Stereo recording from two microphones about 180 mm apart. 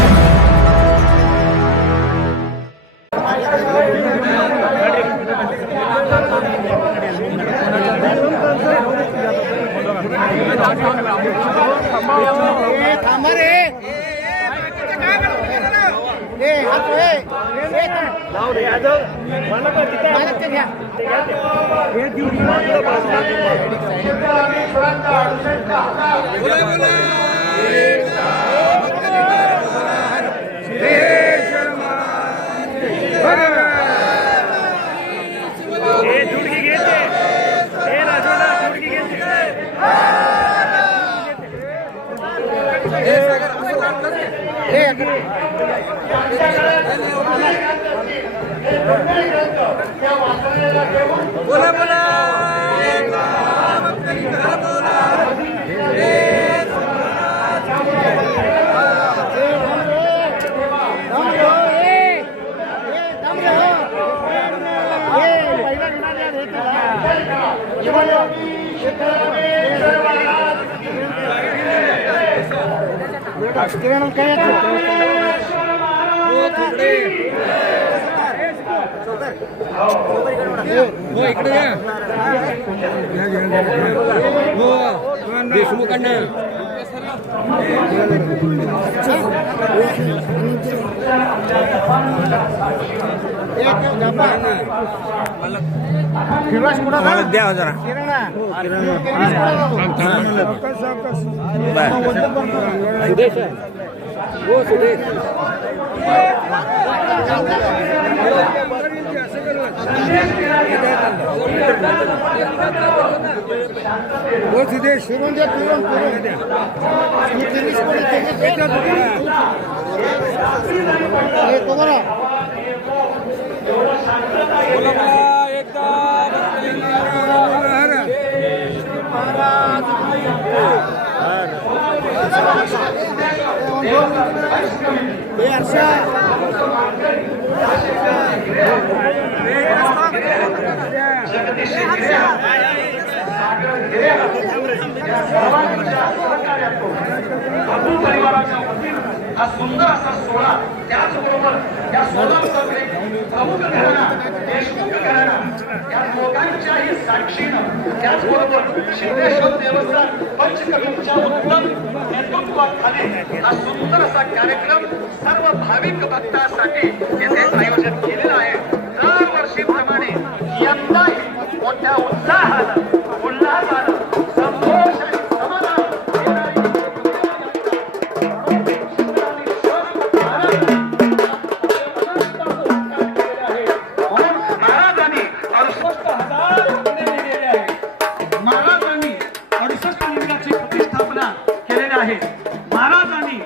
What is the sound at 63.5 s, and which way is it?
Chatter, 90° right.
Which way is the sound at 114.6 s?
55° right (ahead or behind).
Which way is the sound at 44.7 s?
55° right (ahead or behind).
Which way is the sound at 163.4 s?
60° left (ahead or behind).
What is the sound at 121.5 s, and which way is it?
Speech, 45° right (ahead or behind).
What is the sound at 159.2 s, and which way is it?
Speech, 65° left (ahead or behind).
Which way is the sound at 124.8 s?
40° left (ahead or behind).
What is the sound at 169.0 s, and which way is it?
Music, 75° left (ahead or behind).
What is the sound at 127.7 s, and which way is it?
Chatter, 60° right (ahead or behind).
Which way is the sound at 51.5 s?
10° right (ahead or behind).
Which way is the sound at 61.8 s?
70° right (ahead or behind).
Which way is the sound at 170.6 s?
25° left (ahead or behind).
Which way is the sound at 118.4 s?
55° right (ahead or behind).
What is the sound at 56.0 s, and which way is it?
Male singing, 5° right (ahead or behind).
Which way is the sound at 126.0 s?
35° left (ahead or behind).